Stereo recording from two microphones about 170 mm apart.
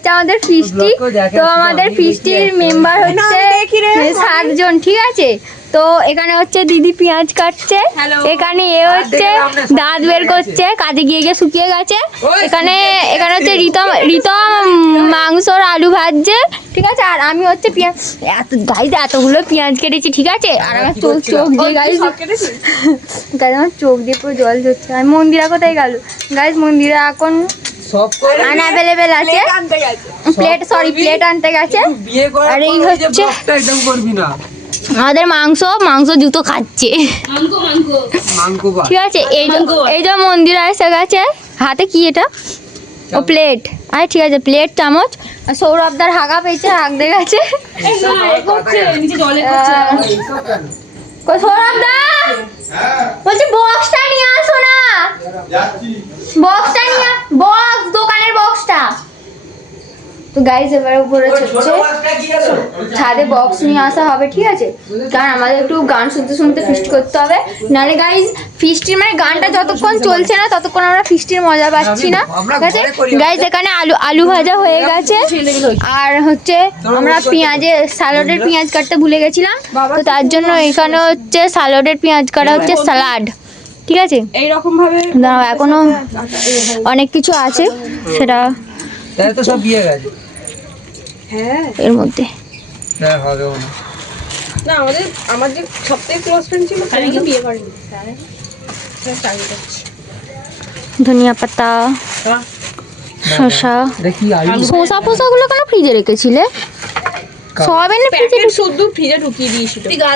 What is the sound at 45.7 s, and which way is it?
A child's voice, 15° right (ahead or behind).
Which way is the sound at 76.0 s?
Centre (ahead or behind).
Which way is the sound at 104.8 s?
35° left (ahead or behind).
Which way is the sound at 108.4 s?
75° left (ahead or behind).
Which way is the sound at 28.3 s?
5° left (ahead or behind).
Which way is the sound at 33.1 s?
Centre (ahead or behind).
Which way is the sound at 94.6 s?
65° left (ahead or behind).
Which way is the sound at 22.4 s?
20° left (ahead or behind).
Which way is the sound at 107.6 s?
15° left (ahead or behind).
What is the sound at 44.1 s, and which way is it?
A child's voice, centre (ahead or behind).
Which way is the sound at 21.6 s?
25° left (ahead or behind).